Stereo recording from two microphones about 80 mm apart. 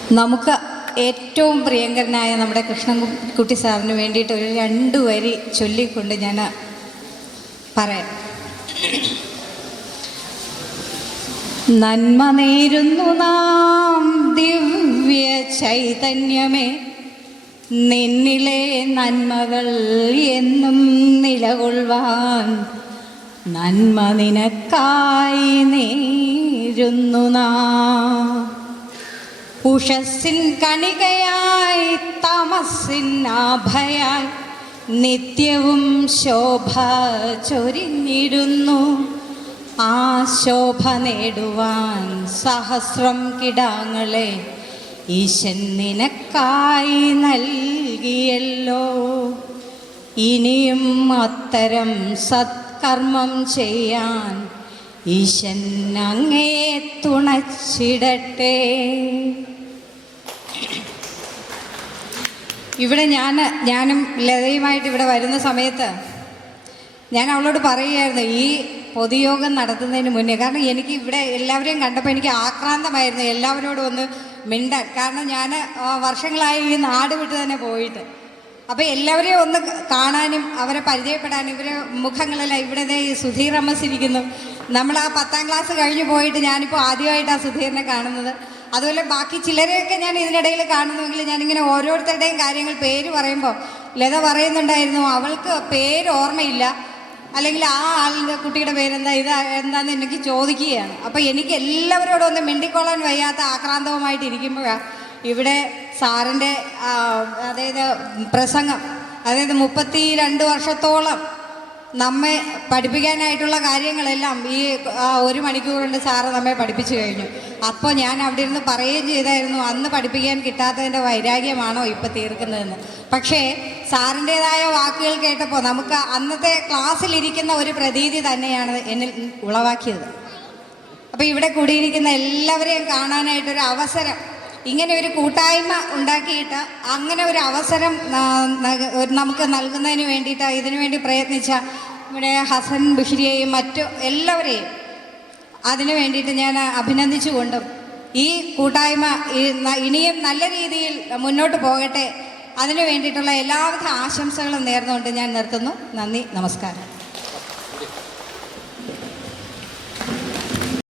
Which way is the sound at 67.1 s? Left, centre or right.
Centre.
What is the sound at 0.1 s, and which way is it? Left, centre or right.
A woman's voice, centre.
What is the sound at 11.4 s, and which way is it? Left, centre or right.
A woman's voice, centre.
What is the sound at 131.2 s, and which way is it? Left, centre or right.
A woman's voice, centre.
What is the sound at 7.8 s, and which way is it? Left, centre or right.
A woman's voice, centre.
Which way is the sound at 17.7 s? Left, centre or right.
Centre.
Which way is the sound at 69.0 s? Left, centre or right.
Centre.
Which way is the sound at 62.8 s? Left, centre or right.
Centre.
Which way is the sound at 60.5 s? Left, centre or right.
Centre.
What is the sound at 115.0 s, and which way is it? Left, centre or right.
A woman's voice, centre.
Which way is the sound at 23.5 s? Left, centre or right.
Centre.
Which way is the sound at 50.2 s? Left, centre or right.
Centre.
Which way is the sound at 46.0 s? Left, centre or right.
Centre.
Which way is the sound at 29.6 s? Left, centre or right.
Centre.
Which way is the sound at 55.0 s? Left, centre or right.
Centre.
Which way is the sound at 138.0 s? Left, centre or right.
Centre.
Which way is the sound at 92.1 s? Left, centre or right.
Centre.